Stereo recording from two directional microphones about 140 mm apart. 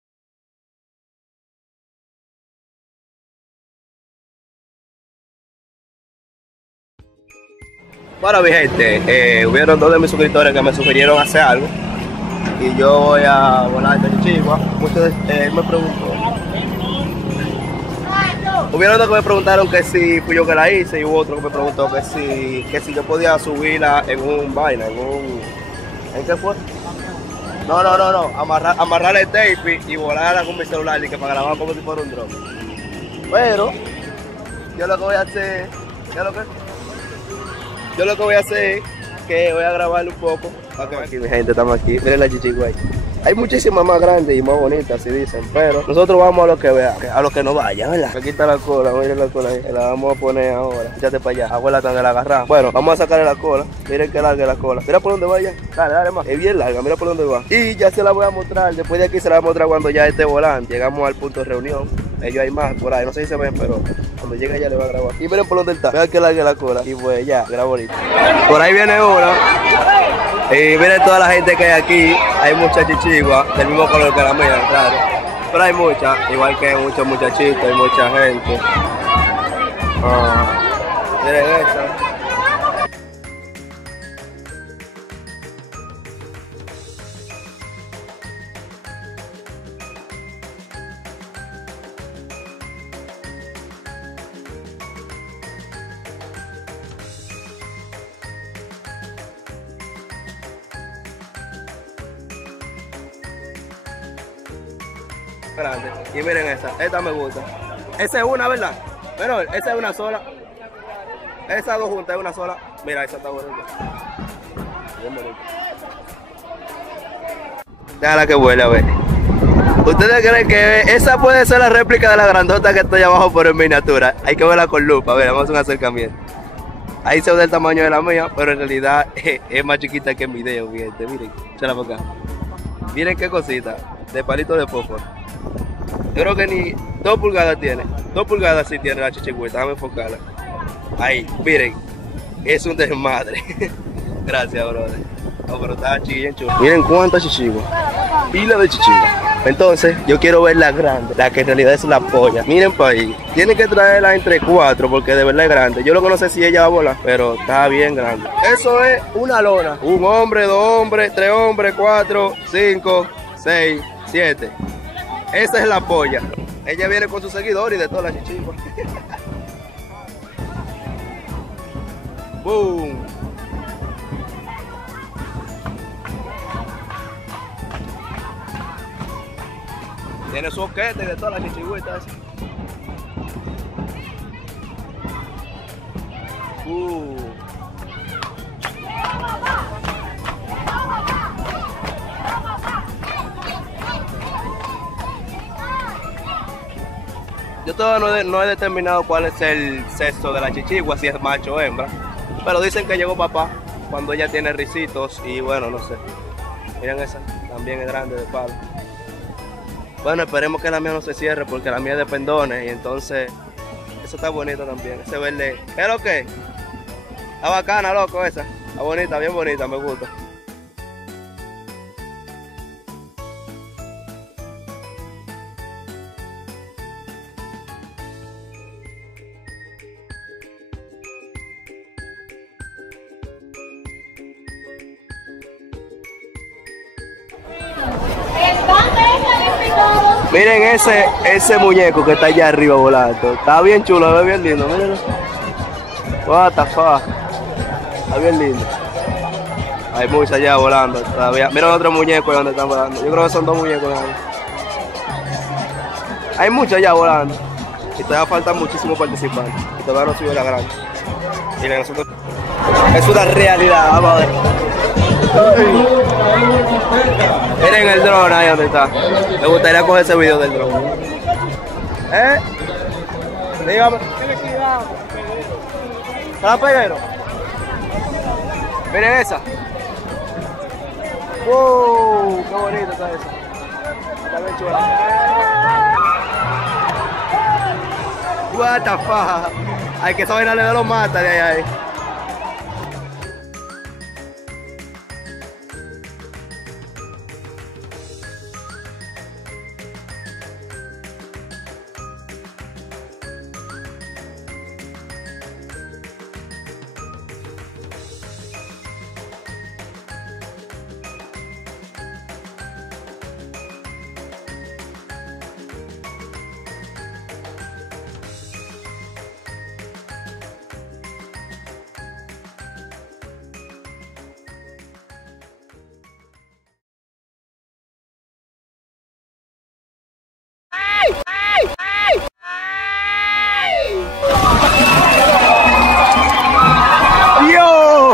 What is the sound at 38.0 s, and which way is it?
Speech, centre (ahead or behind).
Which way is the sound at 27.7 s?
Centre (ahead or behind).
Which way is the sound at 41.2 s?
20° right (ahead or behind).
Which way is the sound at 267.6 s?
5° left (ahead or behind).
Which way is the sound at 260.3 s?
5° left (ahead or behind).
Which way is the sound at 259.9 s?
20° left (ahead or behind).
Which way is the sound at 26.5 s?
Centre (ahead or behind).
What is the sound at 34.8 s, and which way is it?
Speech, centre (ahead or behind).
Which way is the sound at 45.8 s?
10° right (ahead or behind).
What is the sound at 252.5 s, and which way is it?
A man's voice, 20° left (ahead or behind).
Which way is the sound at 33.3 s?
15° left (ahead or behind).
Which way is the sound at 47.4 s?
20° left (ahead or behind).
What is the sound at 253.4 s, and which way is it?
Speech, 15° left (ahead or behind).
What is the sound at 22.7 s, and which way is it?
Speech, 5° right (ahead or behind).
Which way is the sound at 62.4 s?
10° left (ahead or behind).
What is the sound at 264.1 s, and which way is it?
Music, 50° left (ahead or behind).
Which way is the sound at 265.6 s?
45° left (ahead or behind).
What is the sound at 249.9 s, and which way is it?
Speech, 5° left (ahead or behind).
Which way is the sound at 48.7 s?
20° right (ahead or behind).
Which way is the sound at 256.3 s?
10° left (ahead or behind).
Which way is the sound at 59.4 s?
10° right (ahead or behind).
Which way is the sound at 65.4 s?
20° right (ahead or behind).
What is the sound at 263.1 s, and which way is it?
Speech, 5° left (ahead or behind).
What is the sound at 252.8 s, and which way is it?
Speech, 5° left (ahead or behind).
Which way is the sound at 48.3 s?
10° right (ahead or behind).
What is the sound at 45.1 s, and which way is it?
A man's voice, 25° right (ahead or behind).